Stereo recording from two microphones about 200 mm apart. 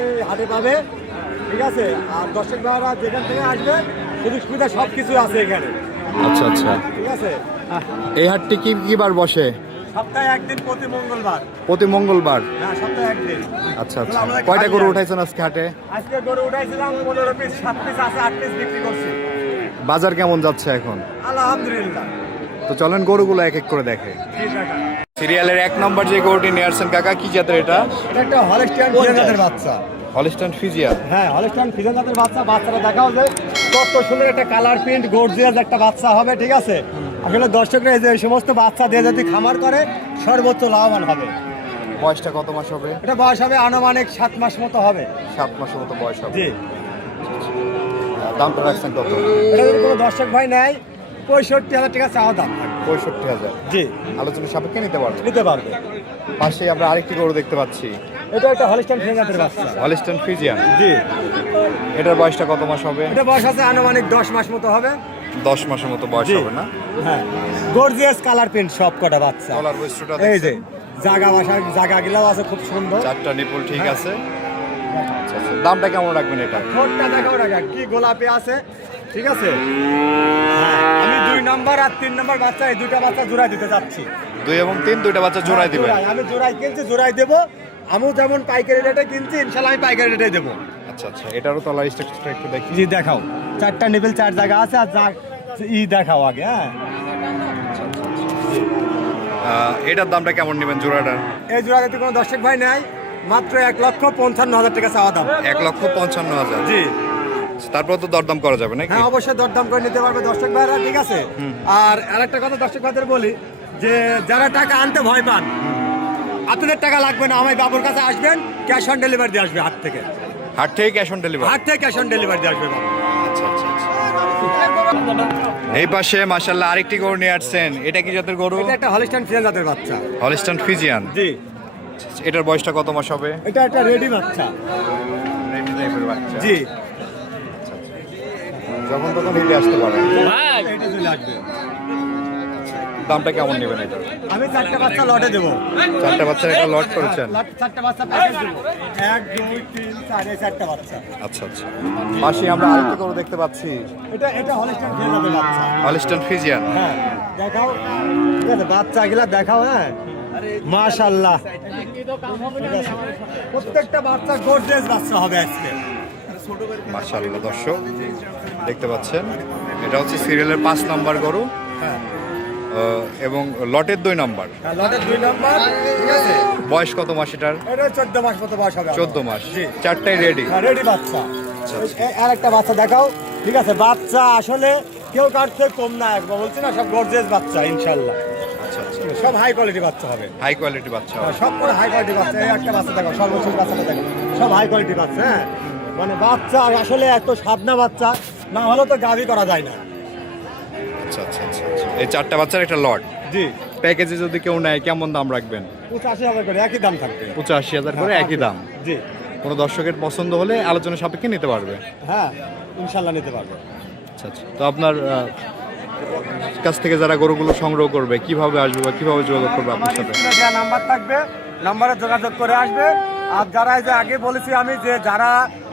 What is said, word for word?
হাটে পাবে, ঠিক আছে। আর দর্শক ভাইরা যেখান থেকে আসবে সুযোগ সুবিধা সব কিছু আছে এখানে। আচ্ছা আচ্ছা, ঠিক আছে। এই হাটটি কি কি বার বসে? সপ্তাহে একদিন, প্রতি মঙ্গলবার। প্রতি মঙ্গলবার? হ্যাঁ, সপ্তাহে একদিন। আচ্ছা আচ্ছা। কয়টা গরু উঠাইছেন আজকে হাটে? আজকে গরু উঠাইছিলাম পনেরো পিস, সাত পিস আছে, আট পিস বিক্রি করছি। বাজার কেমন যাচ্ছে এখন? আলহামদুলিল্লাহ। তো চলেন গরুগুলো এক এক করে দেখে। ঠিক আছে। সিরিয়ালের এক নম্বর যে গরুটি নিয়ে আসছেন কাকা, কি জাতের এটা? এটা একটা হলস্টাইন ফ্রিজিয়ান জাতের বাচ্চা। Holstein Friesian? হ্যাঁ, হলস্টাইন ফ্রিজিয়ান জাতের বাচ্চা। বাচ্চাটা দেখাও যে কত সুন্দর একটা কালার প্রিন্ট গর্জিয়াস একটা বাচ্চা হবে, ঠিক আছে। আসলে দর্শকরা এই যে সমস্ত বাচ্চা দিয়ে যদি খামার করে সর্বোচ্চ লাভবান হবে। বয়সটা কত মাস হবে? এটা বয়স হবে আনুমানিক সাত মাস মতো হবে। সাত মাসের মতো বয়স হবে। জি। দামটা রাখছেন কত? এটা যদি কোনো দর্শক ভাই নেয় পঁয়ষট্টি হাজার টাকা চাওয়া দাম থাকবে। পঁয়ষট্টি হাজার? জি। আলোচনা সাপেক্ষে নিতে পারবে? নিতে পারবে। পাশেই আমরা আরেকটি গরু দেখতে পাচ্ছি। এটা একটা হলস্টাইন ফ্রিজিয়ান জাতের বাচ্চা। Holstein Friesian? জি। এটার বয়সটা কত মাস হবে? এটা বয়স আছে আনুমানিক দশ মাস মতো হবে। দশ মাসের মতো বয়স হবে না? হ্যাঁ। গর্জিয়াস কালার প্রিন্ট সব কটা বাচ্চা। কালার বৈশিষ্ট্যটা এই যে জায়গা বাসা জায়গাগুলোও আছে খুব সুন্দর। চারটা নিপুল ঠিক আছে। আচ্ছা আচ্ছা। দামটা কেমন রাখবেন এটা? ঠোঁটটা দেখাও রাখা কি গোলাপি আছে, ঠিক আছে। আমি দুই নাম্বার আর তিন নাম্বার বাচ্চা, এই দুইটা বাচ্চা জোড়াই দিতে যাচ্ছি। দুই এবং তিন দুইটা বাচ্চা জোড়াই দিবেন? আমি জোড়াই কিনছি, জোড়াই দেবো। আমি যেমন পাইকারি রেটে কিনছি ইনশাআল্লাহ আমি পাইকারি রেটে দেবো। আচ্ছা আচ্ছা। এটারও তলার স্ট্রাকচারটা একটু দেখি। জি দেখাও। চারটা নিবেল, চার জায়গা আছে। আর যা ই দেখাও আগে। হ্যাঁ। এটার দামটা কেমন নেবেন জোড়াটার? এই জোড়া যদি কোনো দর্শক ভাই নেয় মাত্র এক লক্ষ পঞ্চান্ন হাজার টাকা চাওয়া দাম। এক লক্ষ পঞ্চান্ন হাজার? জি। তারপর তো দরদাম করা যাবে নাকি? হ্যাঁ, অবশ্যই দরদাম করে নিতে পারবে দর্শক ভাইরা, ঠিক আছে। আর আরেকটা কথা দর্শক ভাইদের বলি যে যারা টাকা আনতে ভয় পান, আপনাদের টাকা লাগবে না, আমার বাবুর কাছে আসবেন, ক্যাশ অন ডেলিভারি দিয়ে আসবে হাট থেকে। হাট থেকে ক্যাশ অন ডেলিভারি? হাট থেকে ক্যাশ অন ডেলিভারি দিয়ে আসবে। আচ্ছা আচ্ছা। এই পাশে মাশাআল্লাহ আরেকটি গরু নিয়ে আসছেন। এটা কি জাতের গরু? এটা একটা হলস্টাইন ফ্রিজিয়ান জাতের বাচ্চা। Holstein Friesian? জি। এটার বয়সটা কত মাস হবে? এটা একটা রেডি বাচ্চা। রেডি টাইপের বাচ্চা? জি। যখন তখন হেঁটে আসতে পারে? ভাই এটা চলে আসবে। দামটা কেমন নেবেন এটা? আমি চারটা বাচ্চা লটে দেব। চারটা বাচ্চা একটা লট করেছেন? চারটা বাচ্চা প্যাকেজ দেব। এক দুই তিন চার, এই চারটা বাচ্চা। আচ্ছা আচ্ছা। পাশে আমরা আরেকটা গরু দেখতে পাচ্ছি। এটা এটা হলস্টাইন ফ্রিজিয়ান বাচ্চা। Holstein Friesian? হ্যাঁ। দেখাও, ঠিক আছে। বাচ্চাগুলা দেখাও। হ্যাঁ, মাশাআল্লাহ। প্রত্যেকটা বাচ্চা গর্জিয়াস বাচ্চা হবে আজকে। মাশাআল্লাহ দর্শক দেখতে পাচ্ছেন, এটা হচ্ছে সিরিয়ালের পাঁচ নাম্বার গরু। হ্যাঁ। এবং লটের দুই নাম্বার। হ্যাঁ, লটের দুই নাম্বার, ঠিক আছে। বয়স কত মাস এটার? এটা চোদ্দ মাস মতো বয়স হবে। চোদ্দ মাস? জি। চারটাই রেডি? হ্যাঁ, রেডি বাচ্চা। আর একটা বাচ্চা দেখাও, ঠিক আছে। বাচ্চা আসলে কেউ কাটতে কম না, একবার বলছি না, সব গর্জিয়াস বাচ্চা ইনশাআল্লাহ। আচ্ছা আচ্ছা। সব হাই কোয়ালিটি বাচ্চা হবে। হাই কোয়ালিটি বাচ্চা হবে? সব করে হাই কোয়ালিটি বাচ্চা। এই একটা বাচ্চা দেখাও, সর্বোচ্চ বাচ্চাটা দেখো, সব হাই কোয়ালিটি বাচ্চা। হ্যাঁ, মানে বাচ্চা আসলে এত সাদনা বাচ্চা না হলে তো গাভী করা যায় না। আচ্ছা আচ্ছা আচ্ছা। এই চারটা বাচ্চার একটা লট? জি। প্যাকেজে যদি কেউ নেয় কেমন দাম রাখবেন? পঁচাশি হাজার করে একই দাম থাকবে। পঁচাশি হাজার করে একই দাম? জি। কোনো দর্শকের পছন্দ হলে আলোচনা সাপেক্ষে নিতে পারবে? হ্যাঁ, ইনশাল্লাহ নিতে পারবে। আচ্ছা আচ্ছা। তো আপনার কাছ থেকে যারা গরুগুলো সংগ্রহ করবে কিভাবে আসবে বা কিভাবে যোগাযোগ করবে আপনার সাথে? নাম্বার থাকবে, নাম্বারে যোগাযোগ করে আসবে। আর যারা এই যে আগে বলেছি আমি যে যারা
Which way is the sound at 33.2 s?
Centre (ahead or behind).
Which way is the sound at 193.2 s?
25° left (ahead or behind).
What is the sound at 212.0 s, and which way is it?
A man's voice, 30° left (ahead or behind).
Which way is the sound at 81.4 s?
50° left (ahead or behind).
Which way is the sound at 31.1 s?
40° left (ahead or behind).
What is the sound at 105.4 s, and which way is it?
A man's voice, centre (ahead or behind).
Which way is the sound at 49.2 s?
50° left (ahead or behind).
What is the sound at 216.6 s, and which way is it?
A man's voice, centre (ahead or behind).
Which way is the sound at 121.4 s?
50° left (ahead or behind).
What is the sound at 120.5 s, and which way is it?
Speech, 5° left (ahead or behind).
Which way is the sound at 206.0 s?
40° left (ahead or behind).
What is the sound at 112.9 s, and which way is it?
Speech, 50° left (ahead or behind).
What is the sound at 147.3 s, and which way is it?
Speech, 60° left (ahead or behind).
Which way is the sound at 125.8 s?
Centre (ahead or behind).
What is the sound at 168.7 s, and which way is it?
Speech, 5° left (ahead or behind).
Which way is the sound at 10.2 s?
15° left (ahead or behind).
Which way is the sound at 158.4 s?
50° left (ahead or behind).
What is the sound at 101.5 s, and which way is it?
A man's voice, 50° left (ahead or behind).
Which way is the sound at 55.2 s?
35° left (ahead or behind).